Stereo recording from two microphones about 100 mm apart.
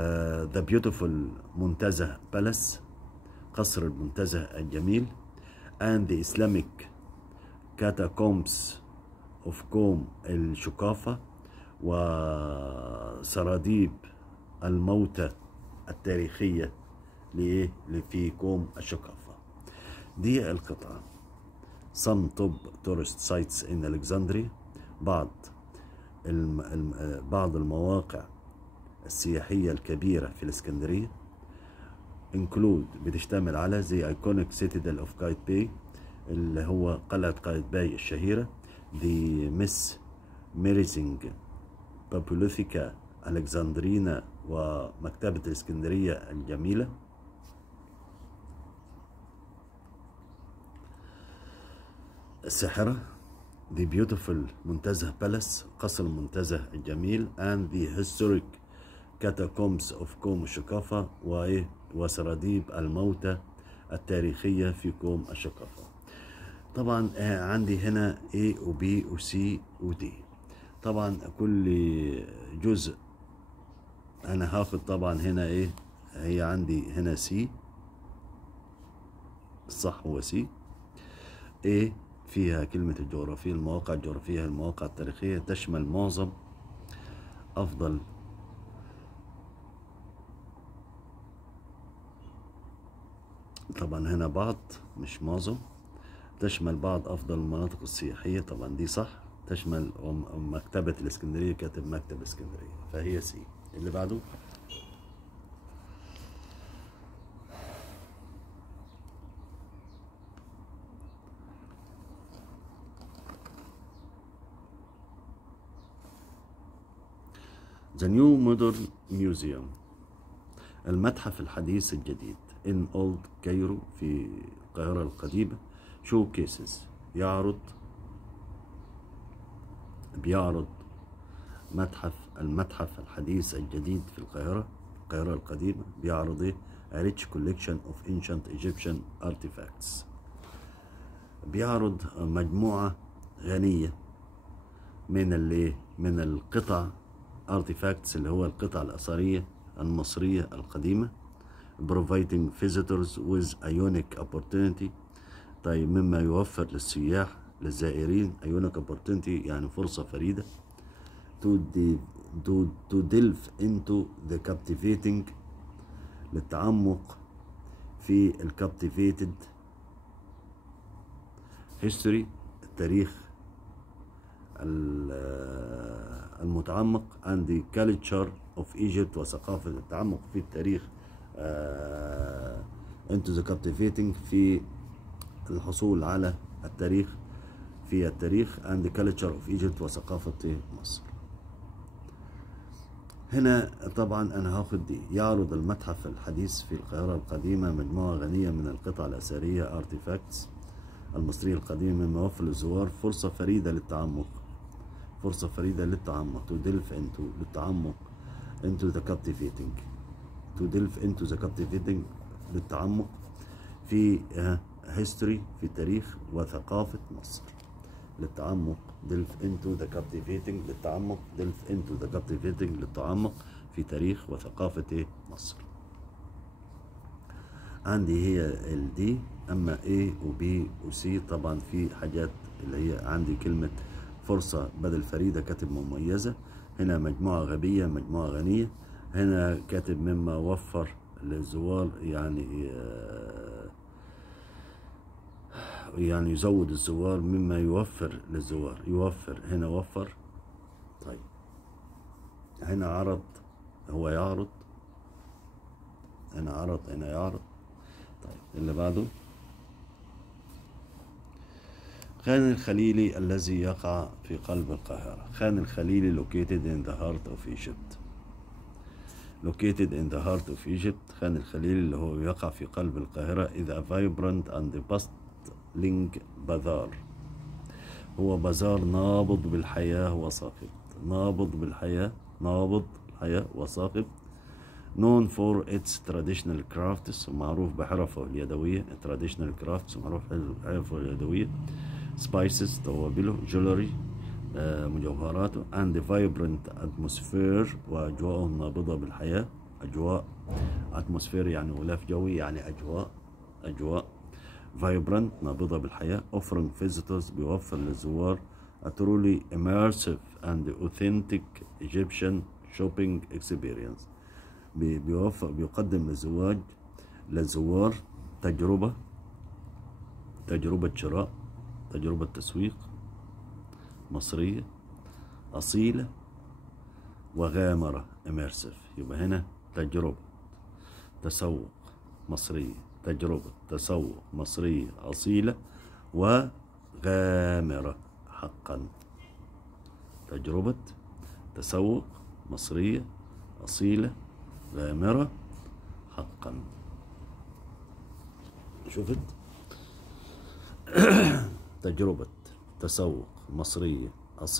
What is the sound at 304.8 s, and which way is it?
Speech, 25° right (ahead or behind).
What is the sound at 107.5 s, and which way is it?
Snort, 10° right (ahead or behind).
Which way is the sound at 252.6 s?
40° right (ahead or behind).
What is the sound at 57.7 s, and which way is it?
Speech, 30° left (ahead or behind).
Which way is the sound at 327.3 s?
20° right (ahead or behind).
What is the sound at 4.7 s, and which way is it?
Speech, centre (ahead or behind).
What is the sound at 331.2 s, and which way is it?
Speech, 15° right (ahead or behind).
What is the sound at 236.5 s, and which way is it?
Speech, 25° right (ahead or behind).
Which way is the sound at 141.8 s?
20° right (ahead or behind).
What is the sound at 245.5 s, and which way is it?
Speech, 15° right (ahead or behind).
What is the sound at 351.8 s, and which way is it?
Speech, 40° left (ahead or behind).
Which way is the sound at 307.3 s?
30° right (ahead or behind).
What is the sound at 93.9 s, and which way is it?
Speech, 5° left (ahead or behind).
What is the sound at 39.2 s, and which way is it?
Speech, 25° left (ahead or behind).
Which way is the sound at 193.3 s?
35° right (ahead or behind).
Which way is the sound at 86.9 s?
10° left (ahead or behind).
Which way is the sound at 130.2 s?
15° right (ahead or behind).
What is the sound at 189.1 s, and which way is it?
Speech, 30° right (ahead or behind).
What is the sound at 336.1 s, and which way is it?
Speech, 25° right (ahead or behind).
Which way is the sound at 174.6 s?
15° right (ahead or behind).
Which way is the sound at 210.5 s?
40° right (ahead or behind).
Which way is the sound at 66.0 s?
15° left (ahead or behind).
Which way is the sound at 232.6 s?
35° right (ahead or behind).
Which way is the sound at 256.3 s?
20° right (ahead or behind).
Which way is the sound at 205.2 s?
45° right (ahead or behind).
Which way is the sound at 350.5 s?
35° left (ahead or behind).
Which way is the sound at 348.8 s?
70° left (ahead or behind).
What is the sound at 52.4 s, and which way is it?
Speech, 25° left (ahead or behind).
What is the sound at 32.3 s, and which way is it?
Speech, 20° left (ahead or behind).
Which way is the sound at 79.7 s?
Centre (ahead or behind).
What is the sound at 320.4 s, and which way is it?
Speech, 20° right (ahead or behind).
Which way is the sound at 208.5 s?
40° right (ahead or behind).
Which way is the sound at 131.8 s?
10° right (ahead or behind).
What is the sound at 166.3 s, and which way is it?
Speech, 30° right (ahead or behind).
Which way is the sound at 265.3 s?
15° left (ahead or behind).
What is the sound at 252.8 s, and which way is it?
Speech, 20° right (ahead or behind).